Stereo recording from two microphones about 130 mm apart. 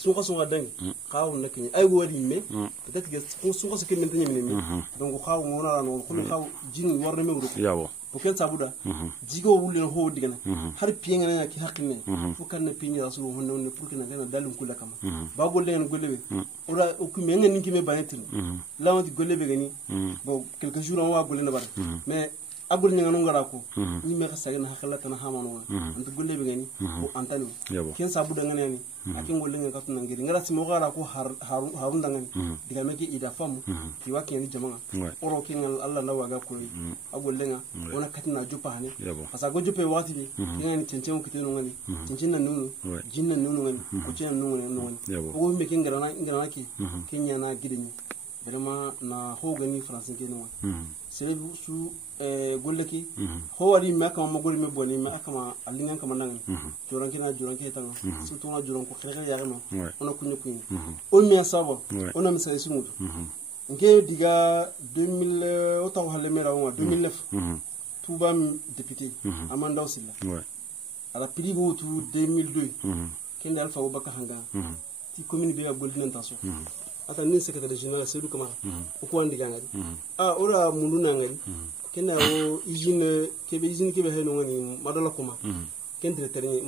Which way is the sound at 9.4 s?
45° left (ahead or behind).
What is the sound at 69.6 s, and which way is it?
Speech, 40° left (ahead or behind).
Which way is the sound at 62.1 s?
35° left (ahead or behind).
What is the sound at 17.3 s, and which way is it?
Speech, 45° left (ahead or behind).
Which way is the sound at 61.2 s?
35° left (ahead or behind).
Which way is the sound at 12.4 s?
45° left (ahead or behind).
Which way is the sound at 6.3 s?
40° left (ahead or behind).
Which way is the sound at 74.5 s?
20° left (ahead or behind).